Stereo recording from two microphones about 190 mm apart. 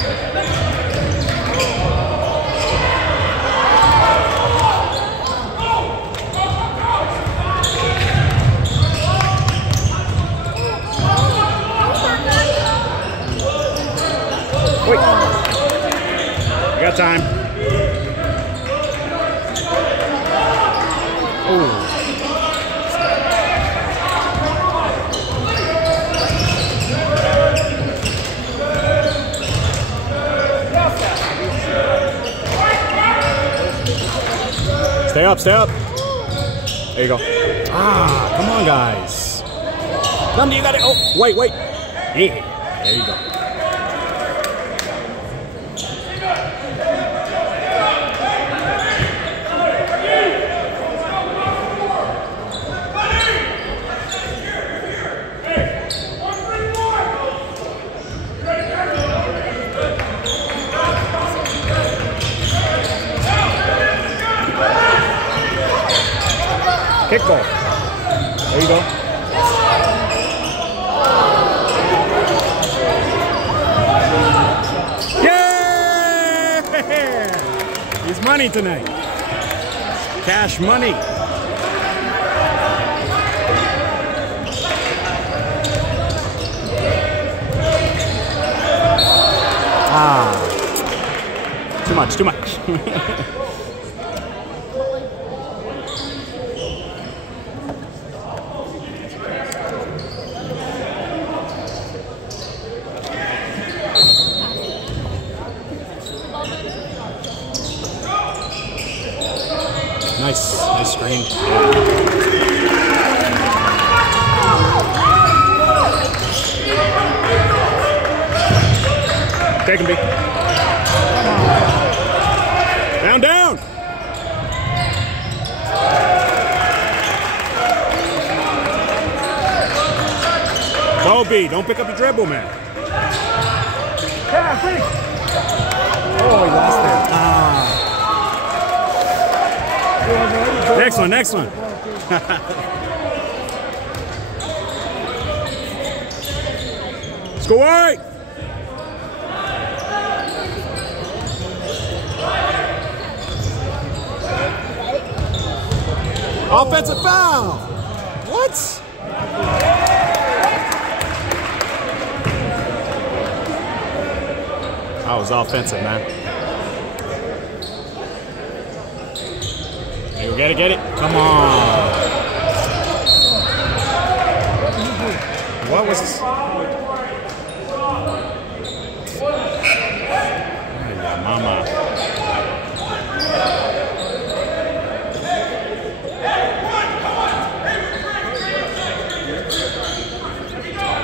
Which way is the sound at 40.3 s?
30° right (ahead or behind).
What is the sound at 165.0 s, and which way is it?
Speech, 30° right (ahead or behind).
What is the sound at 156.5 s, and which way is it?
Speech, 25° right (ahead or behind).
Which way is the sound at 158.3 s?
30° right (ahead or behind).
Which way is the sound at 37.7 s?
30° right (ahead or behind).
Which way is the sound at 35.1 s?
30° right (ahead or behind).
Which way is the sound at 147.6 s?
55° right (ahead or behind).